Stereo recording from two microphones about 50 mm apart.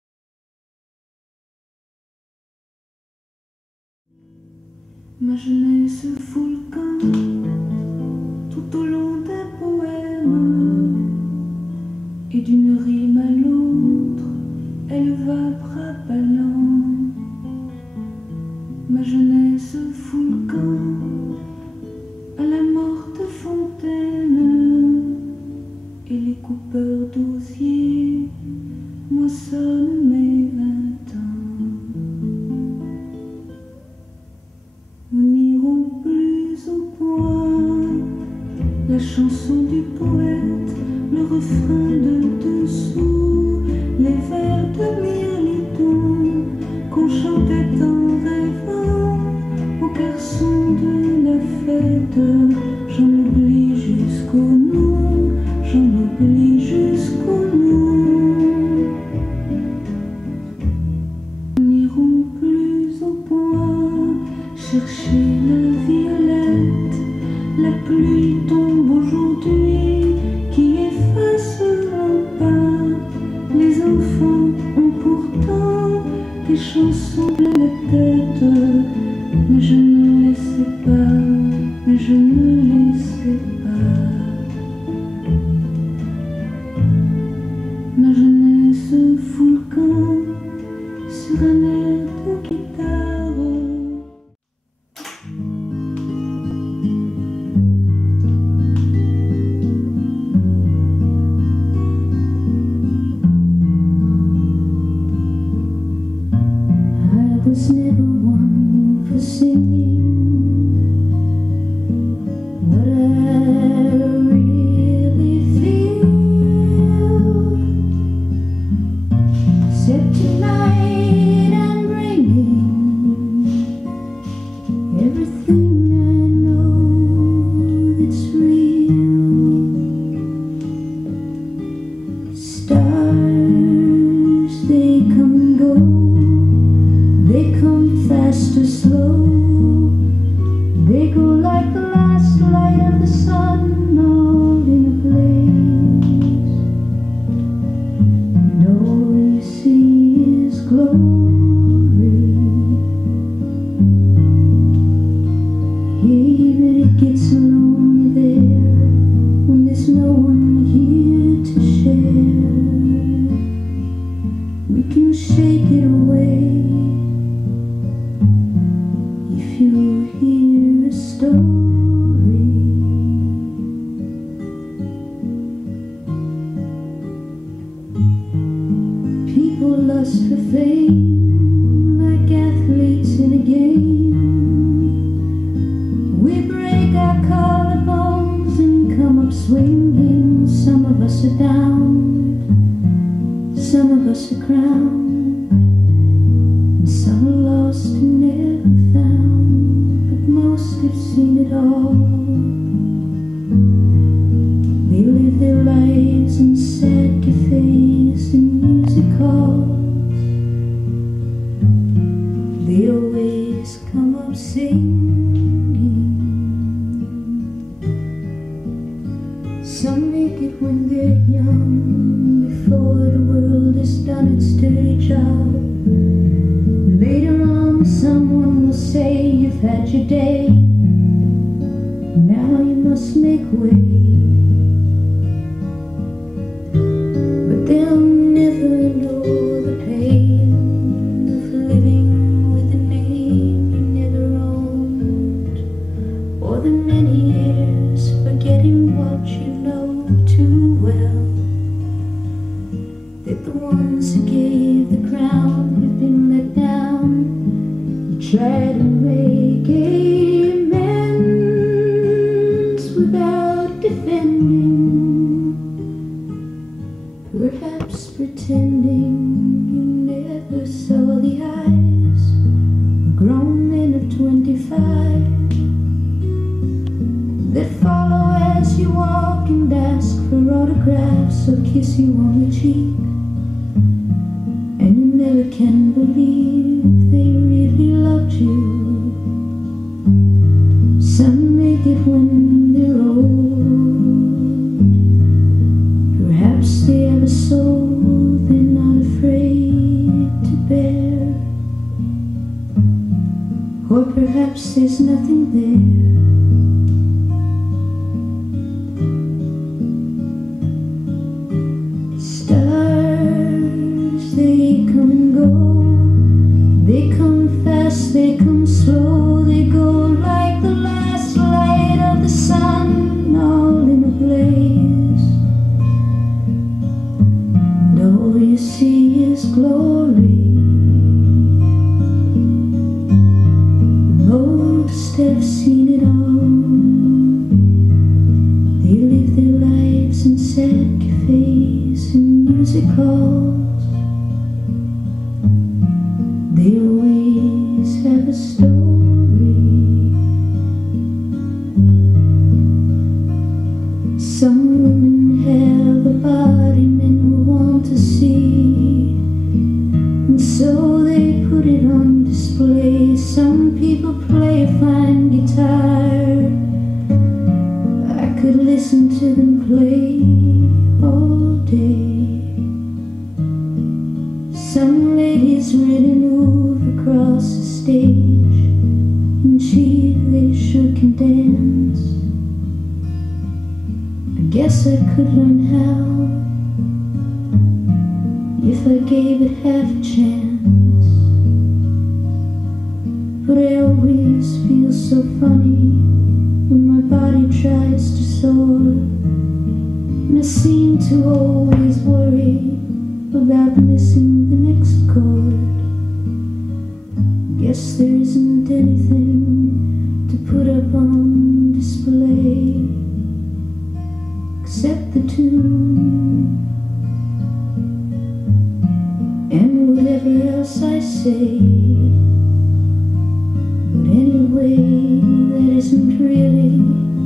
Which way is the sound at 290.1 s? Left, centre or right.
Centre.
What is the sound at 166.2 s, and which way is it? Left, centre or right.
Music, centre.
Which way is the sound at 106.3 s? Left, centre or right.
Centre.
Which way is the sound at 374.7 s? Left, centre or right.
Centre.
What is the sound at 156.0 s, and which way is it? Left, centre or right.
Music, centre.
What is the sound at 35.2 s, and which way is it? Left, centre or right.
Music, centre.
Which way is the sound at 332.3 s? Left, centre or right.
Centre.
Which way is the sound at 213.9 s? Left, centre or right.
Centre.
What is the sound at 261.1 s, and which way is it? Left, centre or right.
Music, centre.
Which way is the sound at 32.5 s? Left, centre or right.
Centre.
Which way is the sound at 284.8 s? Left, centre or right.
Centre.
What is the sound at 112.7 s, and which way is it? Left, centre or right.
Music, centre.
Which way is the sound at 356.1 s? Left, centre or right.
Centre.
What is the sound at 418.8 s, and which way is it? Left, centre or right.
Music, centre.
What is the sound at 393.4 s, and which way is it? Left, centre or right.
Music, centre.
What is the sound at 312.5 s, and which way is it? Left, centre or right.
Music, centre.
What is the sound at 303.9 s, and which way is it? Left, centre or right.
Music, centre.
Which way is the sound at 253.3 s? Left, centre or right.
Centre.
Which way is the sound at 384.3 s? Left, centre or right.
Centre.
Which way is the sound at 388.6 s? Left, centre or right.
Centre.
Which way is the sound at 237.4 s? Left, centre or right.
Centre.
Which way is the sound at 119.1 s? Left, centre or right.
Centre.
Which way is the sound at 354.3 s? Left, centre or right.
Centre.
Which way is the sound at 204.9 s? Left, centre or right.
Centre.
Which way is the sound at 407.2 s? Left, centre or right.
Centre.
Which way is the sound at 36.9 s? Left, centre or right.
Centre.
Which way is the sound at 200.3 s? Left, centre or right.
Centre.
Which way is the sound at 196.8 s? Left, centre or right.
Centre.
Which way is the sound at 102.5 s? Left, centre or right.
Centre.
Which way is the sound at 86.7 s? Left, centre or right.
Centre.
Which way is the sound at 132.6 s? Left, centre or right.
Centre.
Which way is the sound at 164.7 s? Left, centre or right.
Centre.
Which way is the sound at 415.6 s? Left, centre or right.
Centre.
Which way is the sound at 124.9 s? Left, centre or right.
Centre.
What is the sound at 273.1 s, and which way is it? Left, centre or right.
Music, centre.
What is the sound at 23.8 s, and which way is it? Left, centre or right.
Music, centre.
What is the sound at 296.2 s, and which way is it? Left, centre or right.
Music, centre.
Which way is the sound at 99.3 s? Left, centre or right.
Centre.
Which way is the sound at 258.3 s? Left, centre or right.
Centre.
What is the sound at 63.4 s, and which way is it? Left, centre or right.
Music, centre.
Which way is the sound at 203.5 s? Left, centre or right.
Centre.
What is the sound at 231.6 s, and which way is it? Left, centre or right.
Music, centre.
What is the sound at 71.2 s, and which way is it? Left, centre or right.
Music, centre.